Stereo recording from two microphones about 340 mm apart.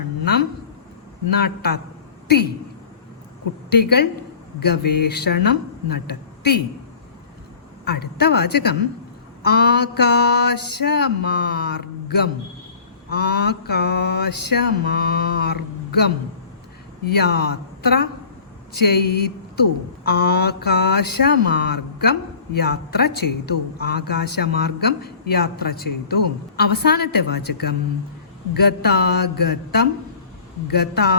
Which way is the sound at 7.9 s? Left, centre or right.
Left.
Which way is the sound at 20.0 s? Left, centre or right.
Left.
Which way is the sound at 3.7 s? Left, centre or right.
Left.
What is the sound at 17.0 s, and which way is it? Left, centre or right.
Mantra, left.